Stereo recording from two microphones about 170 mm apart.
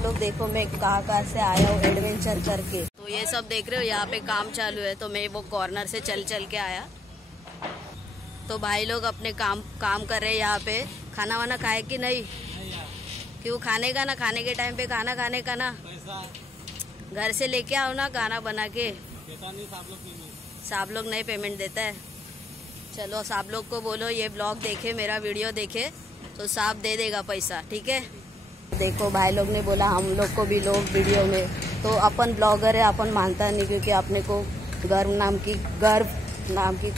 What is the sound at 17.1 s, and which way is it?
A woman's voice, 10° right (ahead or behind).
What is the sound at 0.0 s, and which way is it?
A woman's voice, 15° right (ahead or behind).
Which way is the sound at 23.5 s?
5° right (ahead or behind).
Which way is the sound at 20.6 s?
10° right (ahead or behind).